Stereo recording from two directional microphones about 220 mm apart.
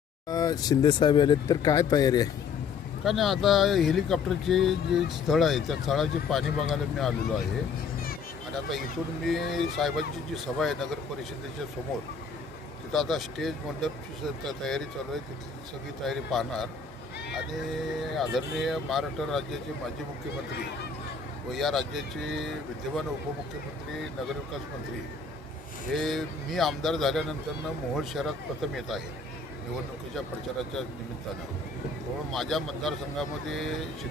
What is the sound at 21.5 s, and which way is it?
Speech, centre (ahead or behind).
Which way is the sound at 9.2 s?
Centre (ahead or behind).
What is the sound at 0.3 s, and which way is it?
Speech, 15° left (ahead or behind).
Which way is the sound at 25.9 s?
Centre (ahead or behind).